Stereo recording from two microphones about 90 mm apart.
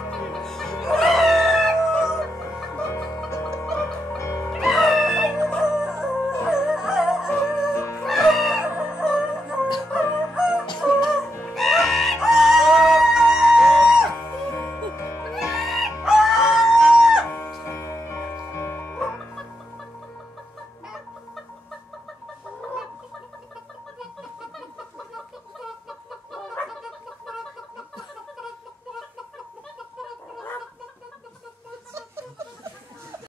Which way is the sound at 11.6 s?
Centre (ahead or behind).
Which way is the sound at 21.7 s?
5° left (ahead or behind).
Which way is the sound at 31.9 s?
30° right (ahead or behind).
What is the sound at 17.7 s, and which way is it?
Music, 30° left (ahead or behind).